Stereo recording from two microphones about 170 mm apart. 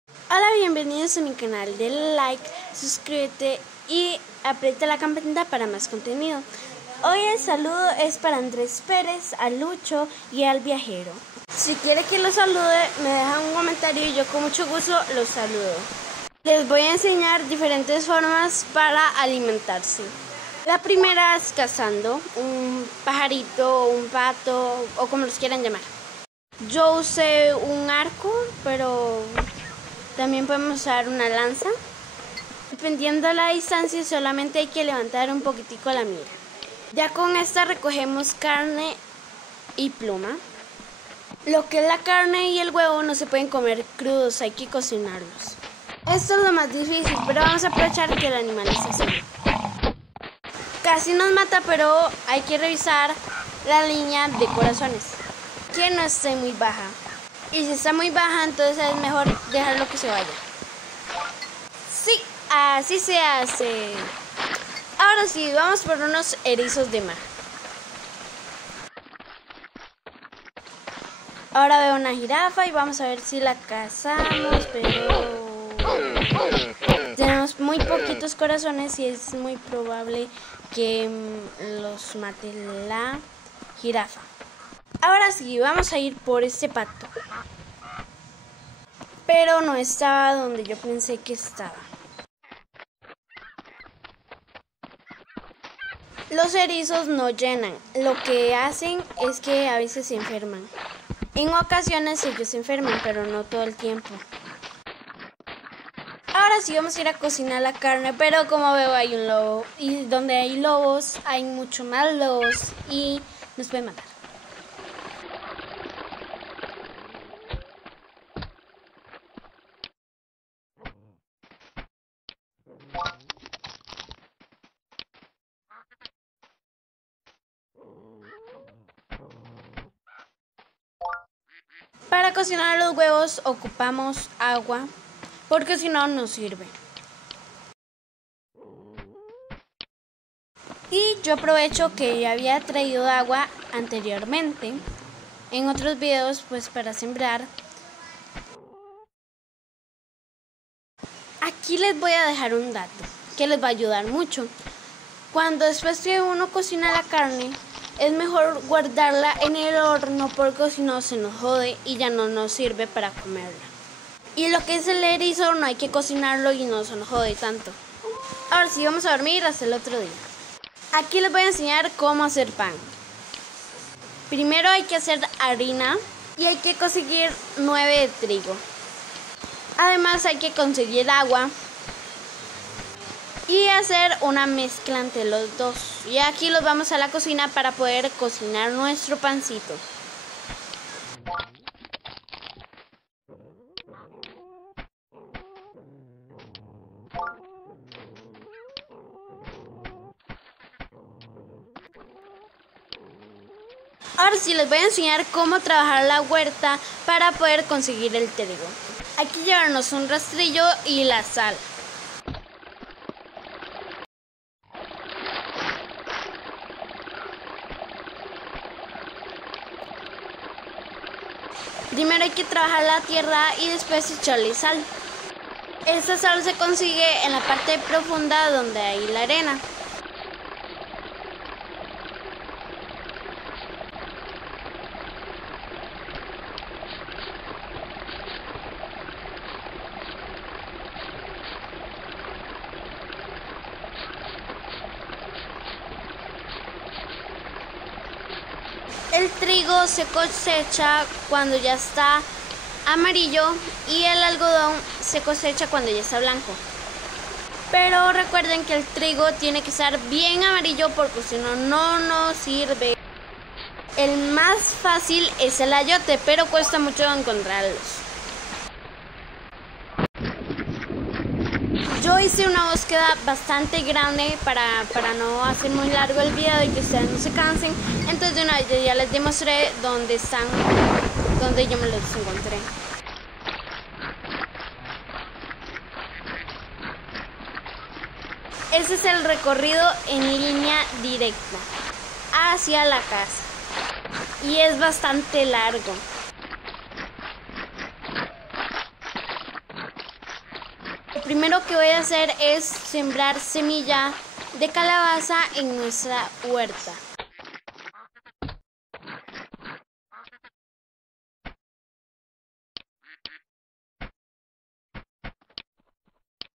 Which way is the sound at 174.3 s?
10° left (ahead or behind).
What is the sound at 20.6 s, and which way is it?
A woman's voice, 15° left (ahead or behind).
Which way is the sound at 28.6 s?
5° left (ahead or behind).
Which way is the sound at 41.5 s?
5° left (ahead or behind).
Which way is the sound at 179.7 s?
10° left (ahead or behind).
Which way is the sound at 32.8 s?
10° left (ahead or behind).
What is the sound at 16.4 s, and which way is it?
Speech, 10° left (ahead or behind).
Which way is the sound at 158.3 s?
Centre (ahead or behind).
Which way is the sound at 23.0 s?
Centre (ahead or behind).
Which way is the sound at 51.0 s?
Centre (ahead or behind).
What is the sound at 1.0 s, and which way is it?
A woman's voice, centre (ahead or behind).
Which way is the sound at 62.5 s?
Centre (ahead or behind).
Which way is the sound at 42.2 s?
Centre (ahead or behind).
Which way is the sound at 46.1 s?
15° left (ahead or behind).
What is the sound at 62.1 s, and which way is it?
Speech, 20° left (ahead or behind).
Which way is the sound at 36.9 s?
10° left (ahead or behind).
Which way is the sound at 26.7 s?
5° left (ahead or behind).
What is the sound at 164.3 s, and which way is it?
A woman's voice, 5° left (ahead or behind).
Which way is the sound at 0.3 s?
10° left (ahead or behind).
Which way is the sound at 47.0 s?
Centre (ahead or behind).